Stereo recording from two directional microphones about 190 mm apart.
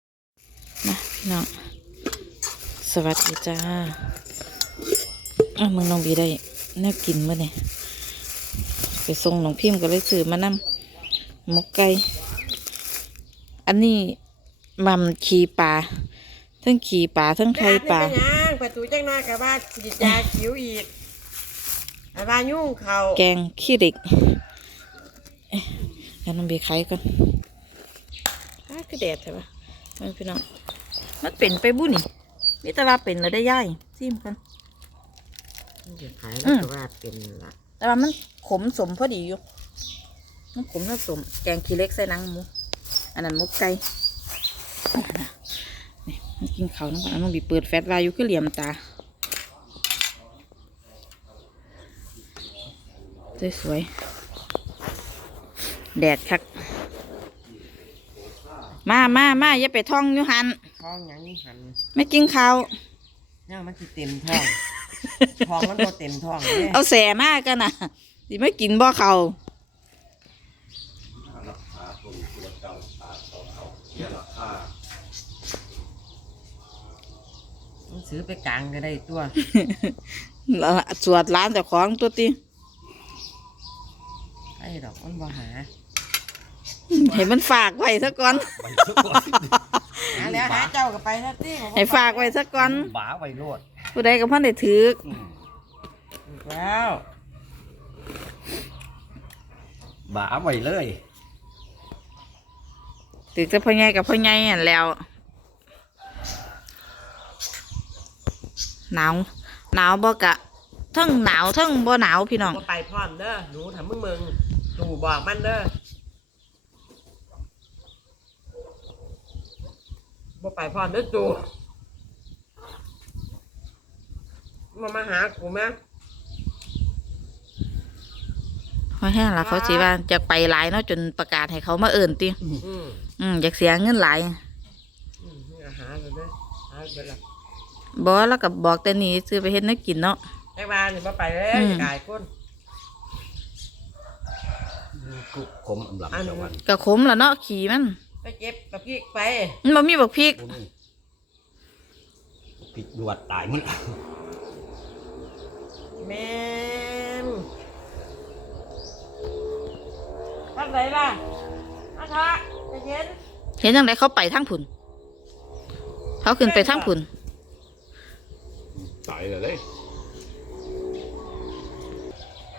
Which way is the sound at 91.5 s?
15° right (ahead or behind).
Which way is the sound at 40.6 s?
25° left (ahead or behind).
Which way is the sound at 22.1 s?
15° left (ahead or behind).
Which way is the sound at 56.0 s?
5° right (ahead or behind).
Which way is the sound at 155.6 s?
5° right (ahead or behind).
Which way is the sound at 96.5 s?
20° left (ahead or behind).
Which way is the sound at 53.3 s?
5° right (ahead or behind).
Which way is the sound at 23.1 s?
30° right (ahead or behind).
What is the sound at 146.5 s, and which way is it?
Speech, 10° left (ahead or behind).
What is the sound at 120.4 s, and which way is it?
A woman's voice, 5° right (ahead or behind).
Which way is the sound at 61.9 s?
5° right (ahead or behind).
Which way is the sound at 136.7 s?
Centre (ahead or behind).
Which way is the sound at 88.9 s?
Centre (ahead or behind).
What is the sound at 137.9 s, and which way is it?
Speech, 10° right (ahead or behind).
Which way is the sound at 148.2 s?
Centre (ahead or behind).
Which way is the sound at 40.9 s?
15° left (ahead or behind).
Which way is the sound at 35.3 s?
20° left (ahead or behind).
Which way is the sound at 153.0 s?
30° right (ahead or behind).